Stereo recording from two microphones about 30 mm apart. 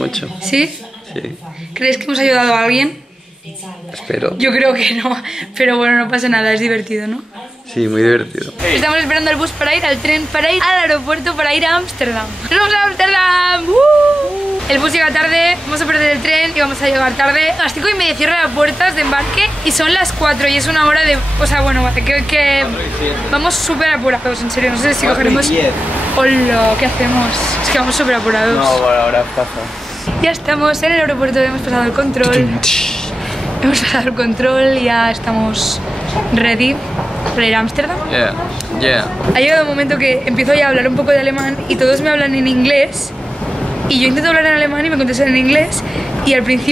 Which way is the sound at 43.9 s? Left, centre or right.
Centre.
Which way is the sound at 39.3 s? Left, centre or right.
Centre.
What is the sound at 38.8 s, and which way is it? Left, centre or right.
Speech, centre.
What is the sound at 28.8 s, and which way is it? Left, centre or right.
Speech, left.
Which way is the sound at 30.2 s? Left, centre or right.
Centre.